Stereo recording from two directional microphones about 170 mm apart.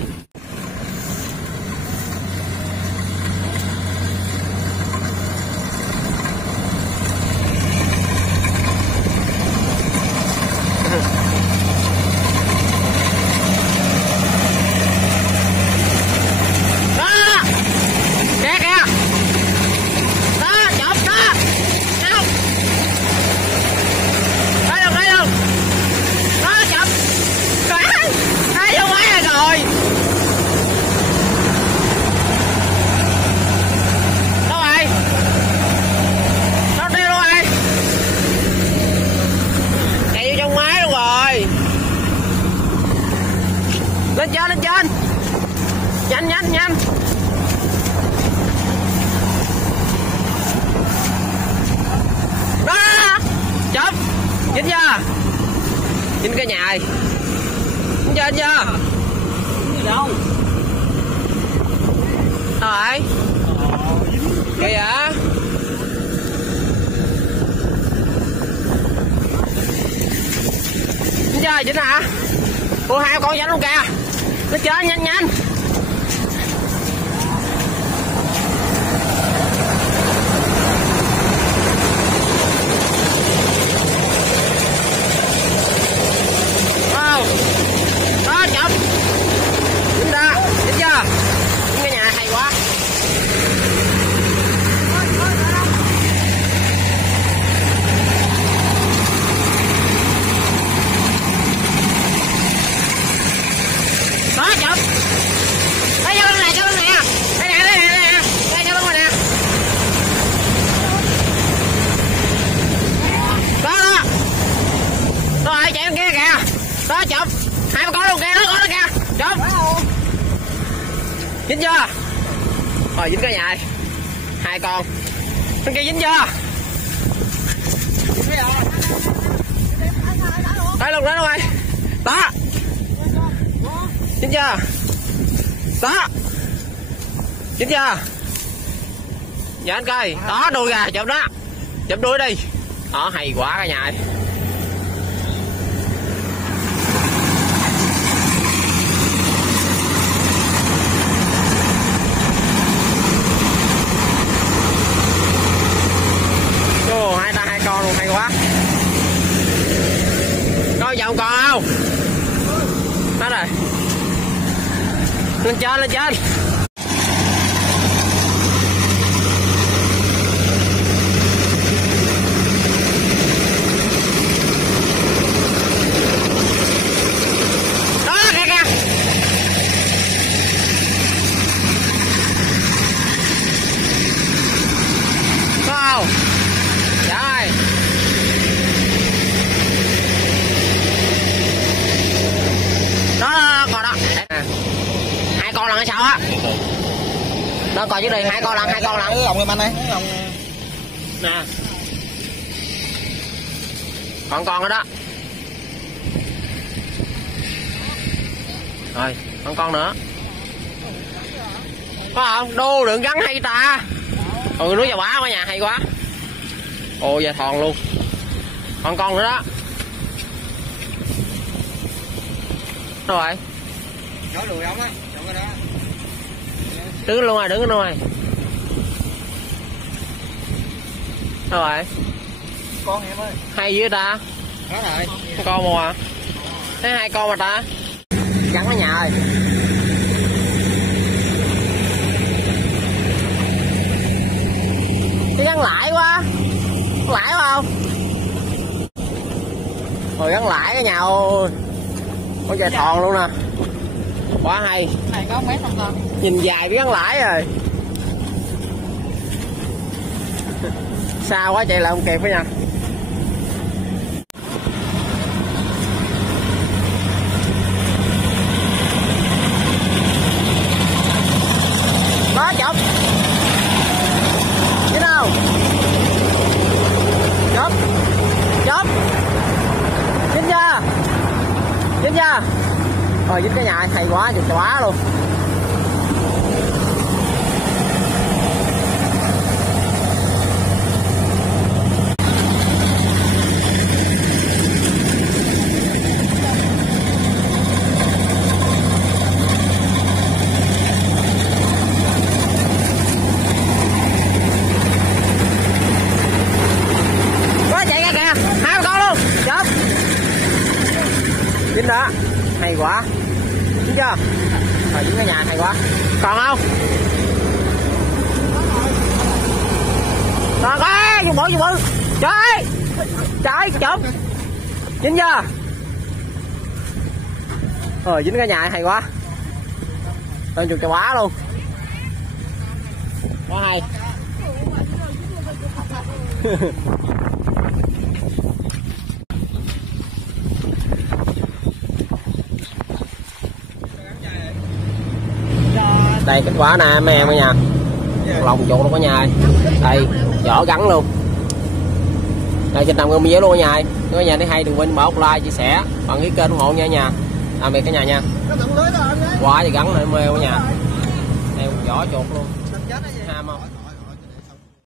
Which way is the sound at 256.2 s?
45° right (ahead or behind).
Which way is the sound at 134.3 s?
10° right (ahead or behind).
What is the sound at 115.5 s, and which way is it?
Vehicle, centre (ahead or behind).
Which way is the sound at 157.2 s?
5° left (ahead or behind).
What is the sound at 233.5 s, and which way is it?
Speech, 25° right (ahead or behind).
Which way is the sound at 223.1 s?
20° right (ahead or behind).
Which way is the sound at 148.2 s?
Centre (ahead or behind).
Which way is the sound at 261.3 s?
25° right (ahead or behind).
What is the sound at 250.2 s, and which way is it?
Speech, 20° right (ahead or behind).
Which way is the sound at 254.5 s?
30° right (ahead or behind).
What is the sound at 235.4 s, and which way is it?
Speech, 10° right (ahead or behind).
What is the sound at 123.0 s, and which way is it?
Speech, 15° right (ahead or behind).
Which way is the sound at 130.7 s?
10° right (ahead or behind).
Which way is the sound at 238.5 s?
20° right (ahead or behind).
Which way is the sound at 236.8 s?
20° right (ahead or behind).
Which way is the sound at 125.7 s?
Centre (ahead or behind).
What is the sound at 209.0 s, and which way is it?
Speech, 10° right (ahead or behind).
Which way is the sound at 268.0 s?
10° right (ahead or behind).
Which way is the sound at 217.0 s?
5° right (ahead or behind).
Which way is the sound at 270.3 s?
10° left (ahead or behind).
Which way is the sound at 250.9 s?
25° right (ahead or behind).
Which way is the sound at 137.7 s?
5° right (ahead or behind).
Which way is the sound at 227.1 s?
10° left (ahead or behind).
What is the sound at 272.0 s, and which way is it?
Vehicle, centre (ahead or behind).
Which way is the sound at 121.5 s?
Centre (ahead or behind).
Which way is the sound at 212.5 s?
20° right (ahead or behind).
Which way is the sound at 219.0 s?
15° right (ahead or behind).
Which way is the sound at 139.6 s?
Centre (ahead or behind).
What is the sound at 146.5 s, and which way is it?
Vehicle, 5° right (ahead or behind).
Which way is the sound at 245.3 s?
25° right (ahead or behind).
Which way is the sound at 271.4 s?
25° left (ahead or behind).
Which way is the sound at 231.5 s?
10° right (ahead or behind).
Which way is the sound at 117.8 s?
5° right (ahead or behind).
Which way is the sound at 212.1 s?
30° right (ahead or behind).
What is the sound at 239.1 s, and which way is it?
Vehicle, 90° right.